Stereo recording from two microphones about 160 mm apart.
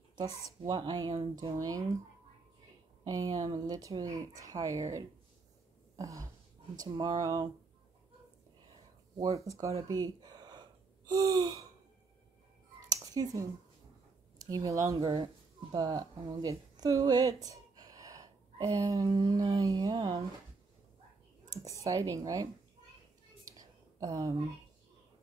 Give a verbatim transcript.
that's what I am doing. I am literally tired. Ugh. And tomorrow, work is gonna be, excuse me, even longer, but I'm gonna get through it. And uh, yeah, exciting, right? Um,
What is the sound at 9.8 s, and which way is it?
Gasp, 25° right (ahead or behind).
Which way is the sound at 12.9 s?
20° right (ahead or behind).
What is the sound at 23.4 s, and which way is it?
Whispering, 20° right (ahead or behind).